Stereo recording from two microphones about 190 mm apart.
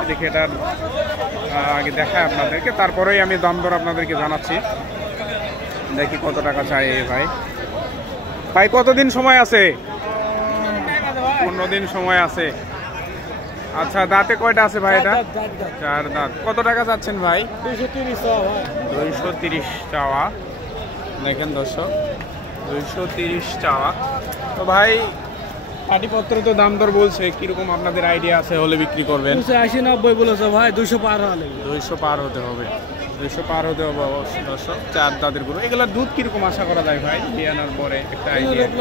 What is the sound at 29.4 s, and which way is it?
A man's voice, 55° left (ahead or behind).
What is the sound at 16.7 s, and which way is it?
Speech, 15° left (ahead or behind).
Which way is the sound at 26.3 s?
55° left (ahead or behind).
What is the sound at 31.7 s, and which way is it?
Speech, 20° left (ahead or behind).